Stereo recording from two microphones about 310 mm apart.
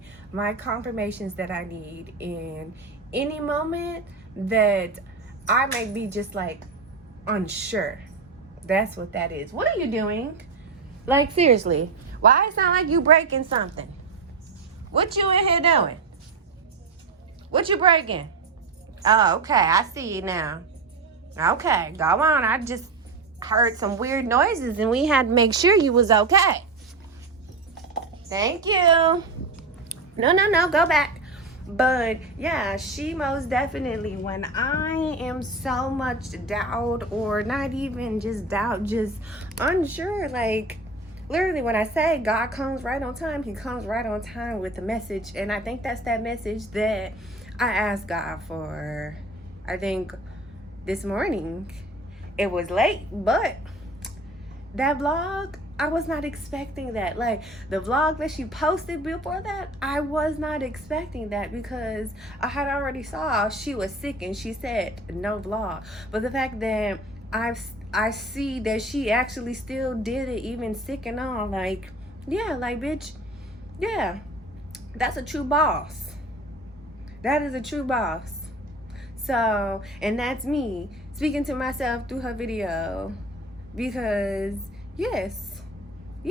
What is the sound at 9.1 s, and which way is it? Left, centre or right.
A woman's voice, right.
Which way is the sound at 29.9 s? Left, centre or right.
Centre.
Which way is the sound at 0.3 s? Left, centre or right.
Centre.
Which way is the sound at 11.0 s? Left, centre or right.
Centre.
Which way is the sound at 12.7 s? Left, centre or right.
Right.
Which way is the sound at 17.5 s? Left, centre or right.
Centre.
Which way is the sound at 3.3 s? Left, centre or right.
Centre.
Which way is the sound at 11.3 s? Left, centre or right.
Right.